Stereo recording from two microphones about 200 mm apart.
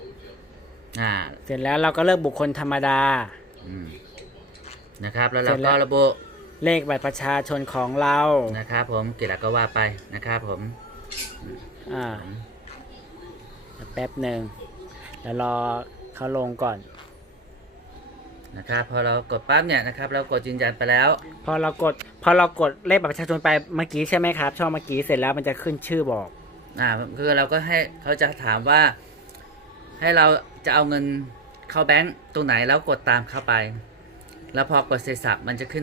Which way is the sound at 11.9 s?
Centre (ahead or behind).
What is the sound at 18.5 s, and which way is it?
Speech, 65° right (ahead or behind).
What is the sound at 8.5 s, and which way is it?
Speech, 55° right (ahead or behind).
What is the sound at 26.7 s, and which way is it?
Speech, 50° right (ahead or behind).